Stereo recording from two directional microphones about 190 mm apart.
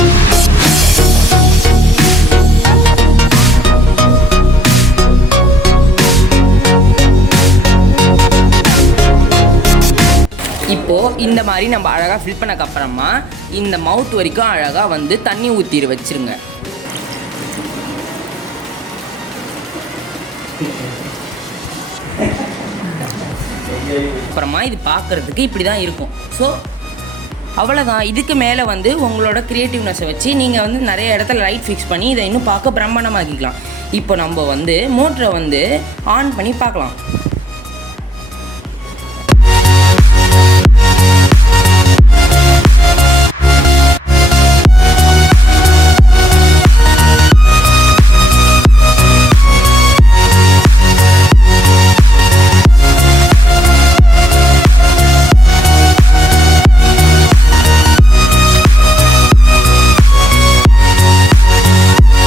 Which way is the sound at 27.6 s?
50° right (ahead or behind).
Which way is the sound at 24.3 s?
50° right (ahead or behind).